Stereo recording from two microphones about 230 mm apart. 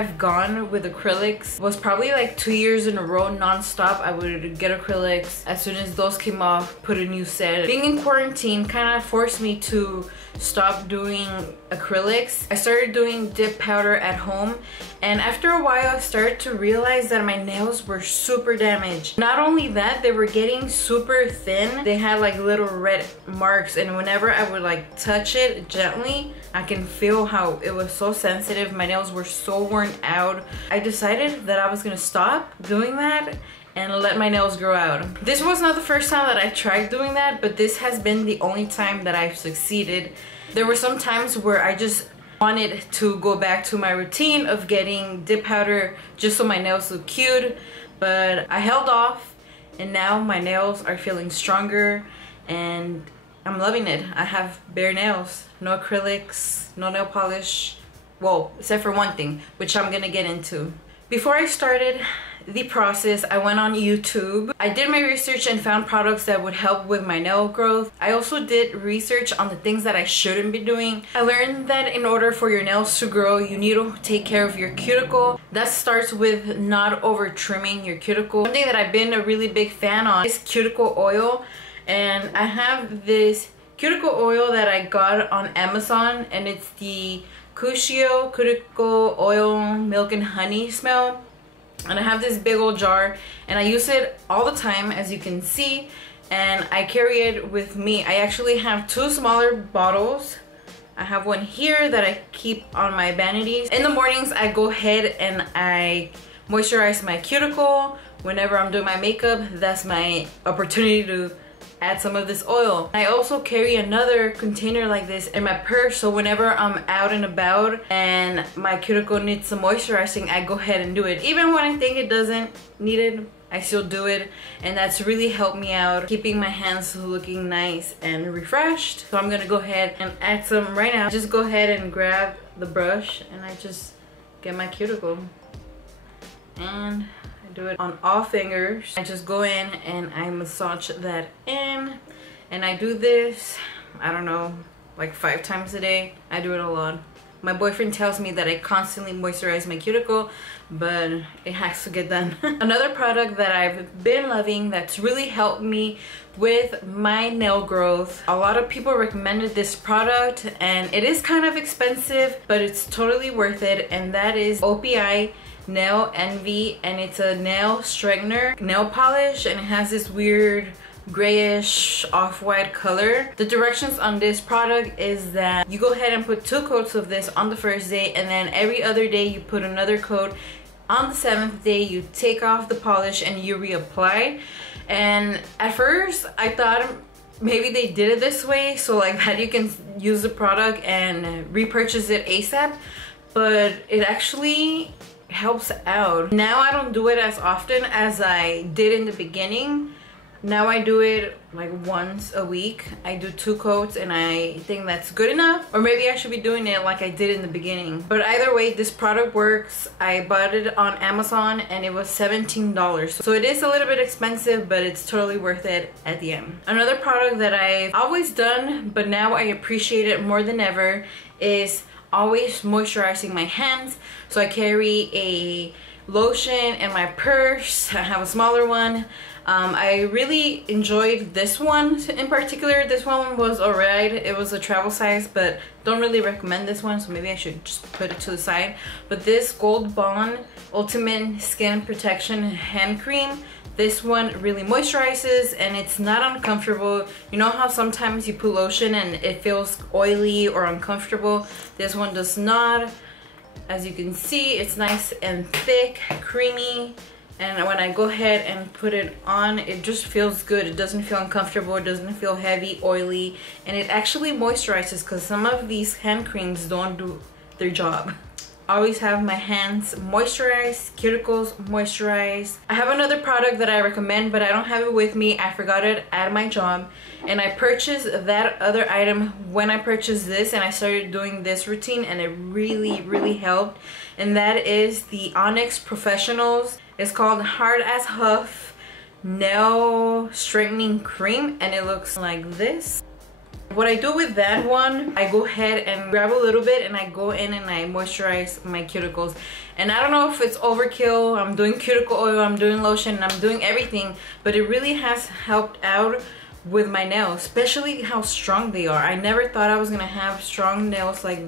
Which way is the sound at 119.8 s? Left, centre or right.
Centre.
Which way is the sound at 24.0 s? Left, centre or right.
Centre.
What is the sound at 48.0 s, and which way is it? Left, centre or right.
Speech, centre.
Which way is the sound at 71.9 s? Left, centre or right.
Centre.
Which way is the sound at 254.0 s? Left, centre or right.
Centre.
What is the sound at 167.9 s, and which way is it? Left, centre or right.
Speech, centre.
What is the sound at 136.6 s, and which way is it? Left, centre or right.
A woman's voice, centre.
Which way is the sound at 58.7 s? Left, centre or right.
Centre.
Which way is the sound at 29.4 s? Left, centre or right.
Right.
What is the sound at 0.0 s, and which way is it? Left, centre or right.
Speech, centre.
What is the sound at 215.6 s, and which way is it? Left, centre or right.
Speech, centre.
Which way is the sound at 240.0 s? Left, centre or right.
Centre.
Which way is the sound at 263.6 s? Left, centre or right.
Centre.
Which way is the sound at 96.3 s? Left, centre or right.
Centre.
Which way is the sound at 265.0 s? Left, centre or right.
Centre.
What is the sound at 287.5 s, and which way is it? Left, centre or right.
Speech, centre.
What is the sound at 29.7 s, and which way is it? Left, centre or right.
Speech, centre.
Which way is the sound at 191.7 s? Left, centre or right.
Centre.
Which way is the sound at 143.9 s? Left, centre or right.
Centre.